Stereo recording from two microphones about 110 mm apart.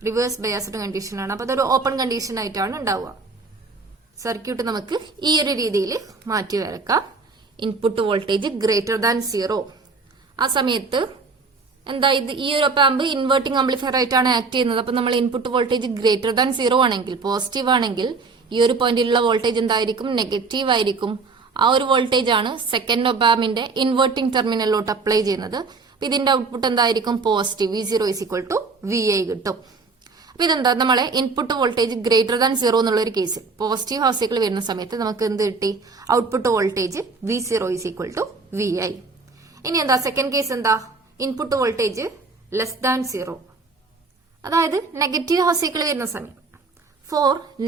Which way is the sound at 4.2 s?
30° right (ahead or behind).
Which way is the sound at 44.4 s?
30° right (ahead or behind).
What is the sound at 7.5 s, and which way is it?
A woman's voice, 50° right (ahead or behind).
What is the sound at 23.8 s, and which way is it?
A woman's voice, 50° right (ahead or behind).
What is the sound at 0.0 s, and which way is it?
A woman's voice, 30° right (ahead or behind).